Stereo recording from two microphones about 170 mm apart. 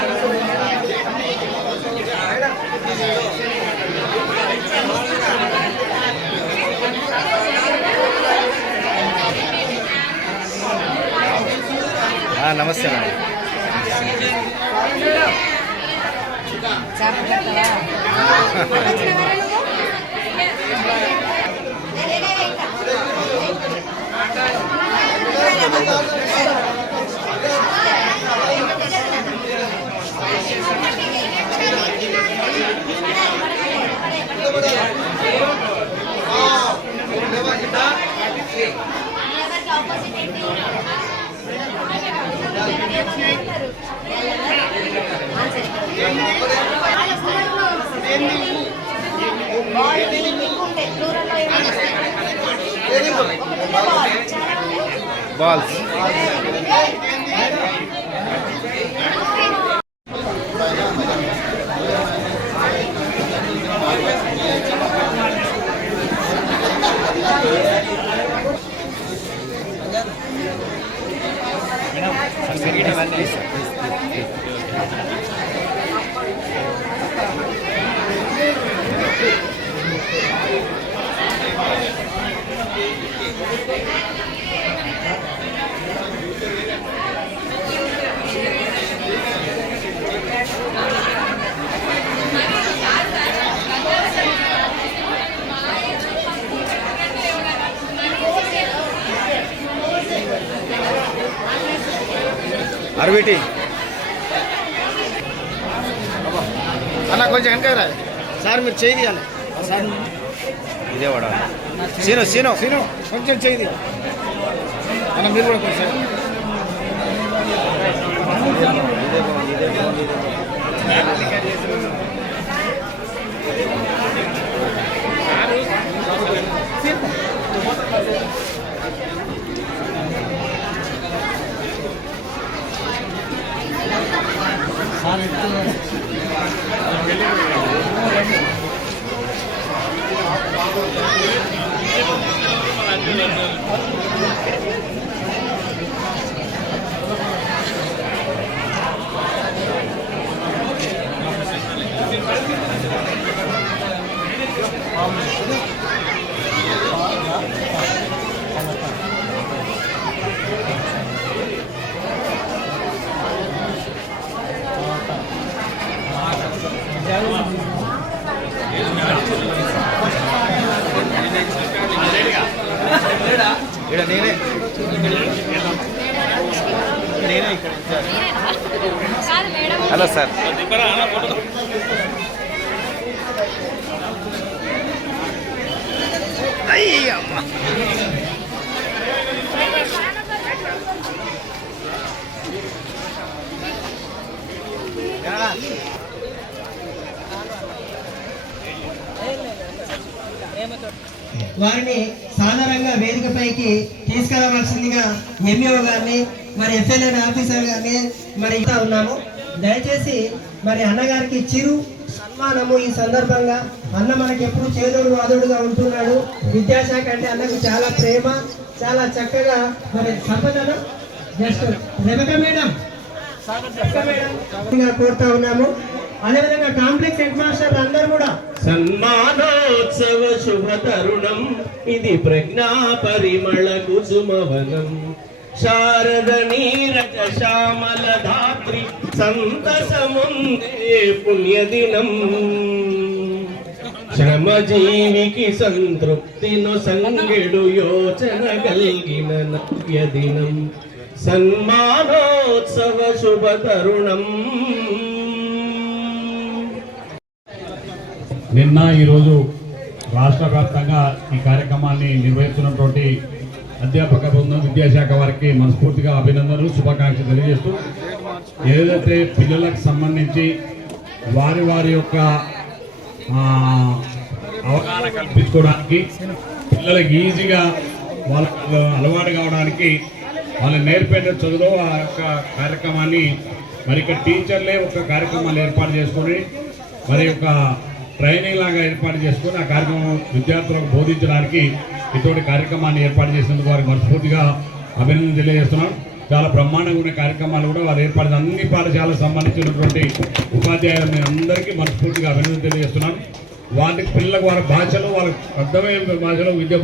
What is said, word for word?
నమస్తే బాల్స్ అరవేటి అన్న కొంచెం వెనకరా సార్ మీరు చేయి తీయాలి సార్ ఇదే వాడ సీను సీను సీను కొంచెం చేయి తీయాలి అన్న మీరు కూడా కొంచెం ఇక్కడ నేనే నేనే ఇక్కడ హలో సార్ అయ్యమ్మ వారిని సాధారణంగా వేదికపైకి తీసుకురావాల్సిందిగా ఎంఈఓ గారిని మరి ఎఫ్ఎల్ఏ ఆఫీసర్ గారిని మరి ఇంకా ఉన్నాము. దయచేసి మరి అన్నగారికి చిరు సన్మానము ఈ సందర్భంగా అన్న మనకి ఎప్పుడు చేదోడు వాదోడుగా ఉంటున్నాడు. విద్యాశాఖ అంటే అన్నకు చాలా ప్రేమ, చాలా చక్కగా మరి సంపదన జస్ట్ రెబక మేడం కోరుతా ఉన్నాము. అదేవిధంగా కాంప్లెక్స్ హెడ్ మాస్టర్ అందరూ కూడా సన్మానోత్సవ శుభ తరుణం ఇది ప్రజ్ఞా పరిమళ కుసుమవనం శారద నీరజ శ్యామల ధాత్రి సంతసముందే పుణ్యదినం శ్రమజీవికి సంతృప్తిను సంగెడు యోచన కలిగిన నవ్యదినం సన్మానోత్సవ శుభ తరుణం. నిన్న ఈరోజు రాష్ట్ర వ్యాప్తంగా ఈ కార్యక్రమాన్ని నిర్వహిస్తున్నటువంటి అధ్యాపక బృందం విద్యాశాఖ వారికి మనస్ఫూర్తిగా అభినందనలు శుభాకాంక్షలు తెలియజేస్తూ ఏదైతే పిల్లలకు సంబంధించి వారి వారి యొక్క అవగాహన కల్పించుకోవడానికి పిల్లలకు ఈజీగా వాళ్ళకు అలవాటు కావడానికి వాళ్ళు నేర్పేట చదువు ఆ యొక్క కార్యక్రమాన్ని మరి ఇక్కడ టీచర్లే ఒక కార్యక్రమాలు ఏర్పాటు చేసుకొని మరి యొక్క ట్రైనింగ్ లాగా ఏర్పాటు చేసుకుని ఆ కార్యక్రమం విద్యార్థులకు బోధించడానికి ఇటువంటి కార్యక్రమాన్ని ఏర్పాటు చేసినందుకు వారికి మనస్ఫూర్తిగా అభినందన తెలియజేస్తున్నాం. చాలా బ్రహ్మాండంగా ఉన్న కార్యక్రమాలు కూడా వారు ఏర్పాటు అన్ని పాఠశాలకు సంబంధించినటువంటి ఉపాధ్యాయులు మేము అందరికీ మనస్ఫూర్తిగా అభినందన తెలియజేస్తున్నాం. వాటి పిల్లలకు వాళ్ళ భాషలో వాళ్ళకి అర్థమయ్యే భాషలో విద్య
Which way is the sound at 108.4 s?
50° left (ahead or behind).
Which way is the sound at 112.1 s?
10° right (ahead or behind).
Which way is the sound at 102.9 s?
15° right (ahead or behind).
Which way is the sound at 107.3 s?
30° left (ahead or behind).